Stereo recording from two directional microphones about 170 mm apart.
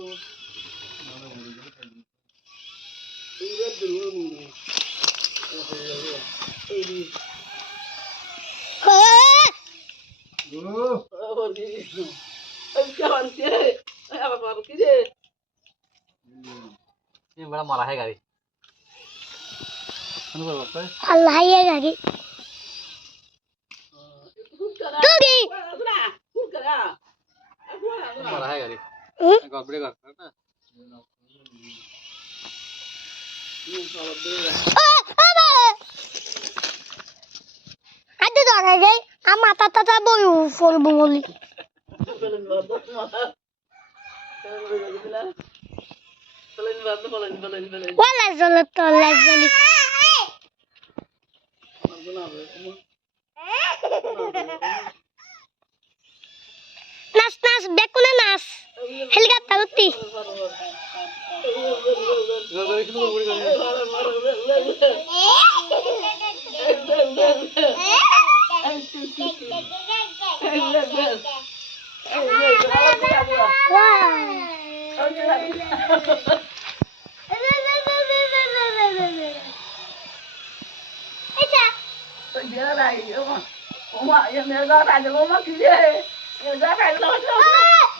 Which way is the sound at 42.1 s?
35° right (ahead or behind).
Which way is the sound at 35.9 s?
75° right (ahead or behind).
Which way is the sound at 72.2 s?
60° left (ahead or behind).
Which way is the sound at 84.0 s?
65° left (ahead or behind).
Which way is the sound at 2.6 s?
Centre (ahead or behind).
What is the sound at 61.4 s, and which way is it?
Speech, 35° left (ahead or behind).